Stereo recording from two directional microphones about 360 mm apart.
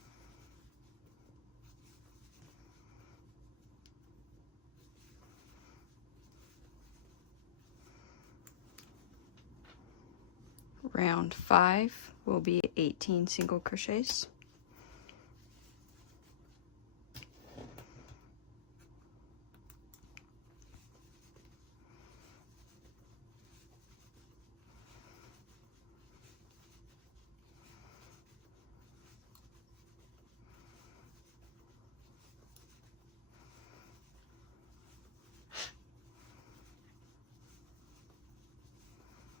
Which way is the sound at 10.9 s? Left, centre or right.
Centre.